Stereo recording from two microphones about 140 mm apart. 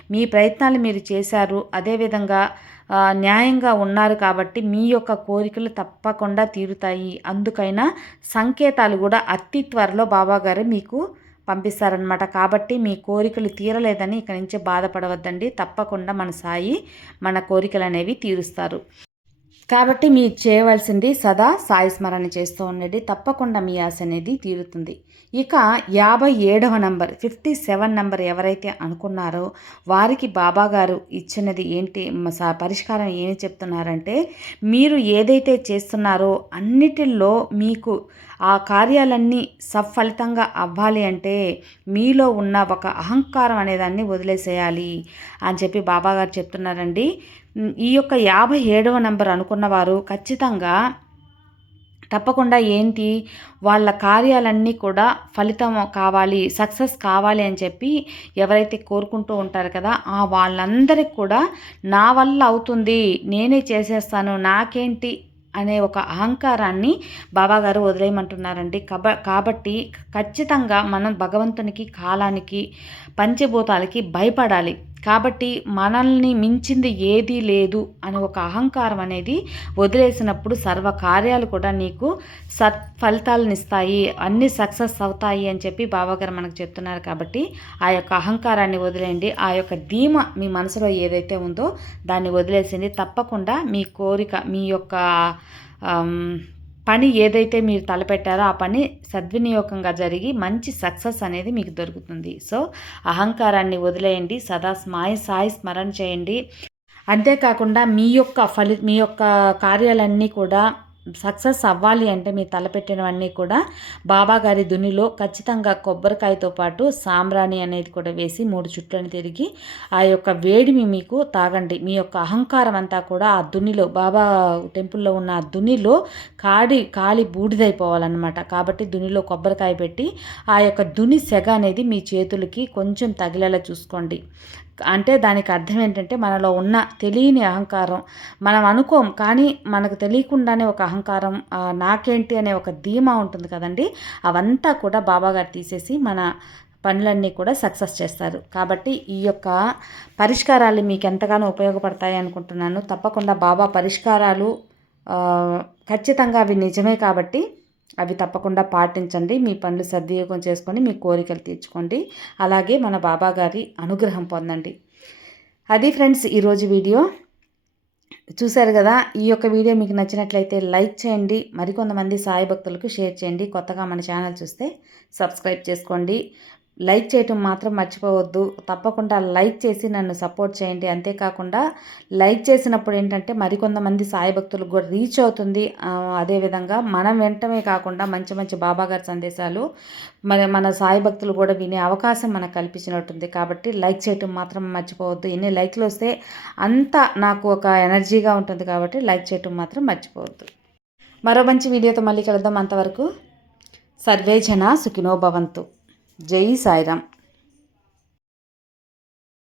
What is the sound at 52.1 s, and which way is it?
Speech, 10° right (ahead or behind).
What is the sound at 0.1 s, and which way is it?
A woman's voice, 15° right (ahead or behind).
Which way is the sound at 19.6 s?
55° right (ahead or behind).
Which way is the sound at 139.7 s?
30° right (ahead or behind).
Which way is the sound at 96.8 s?
10° right (ahead or behind).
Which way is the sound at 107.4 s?
40° right (ahead or behind).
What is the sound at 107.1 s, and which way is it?
Speech, 25° right (ahead or behind).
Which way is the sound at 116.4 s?
40° right (ahead or behind).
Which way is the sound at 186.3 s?
30° right (ahead or behind).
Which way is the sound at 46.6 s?
15° right (ahead or behind).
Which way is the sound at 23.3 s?
35° right (ahead or behind).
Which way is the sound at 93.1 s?
5° right (ahead or behind).